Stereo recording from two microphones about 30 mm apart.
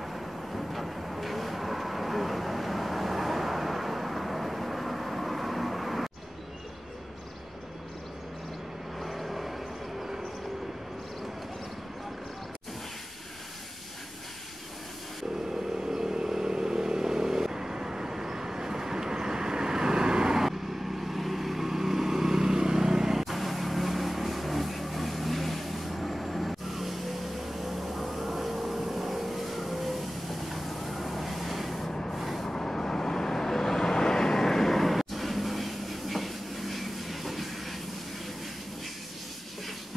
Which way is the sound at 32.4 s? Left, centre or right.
Left.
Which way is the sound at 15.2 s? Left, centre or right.
Centre.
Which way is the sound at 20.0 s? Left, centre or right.
Right.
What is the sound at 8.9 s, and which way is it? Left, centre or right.
Vehicle, centre.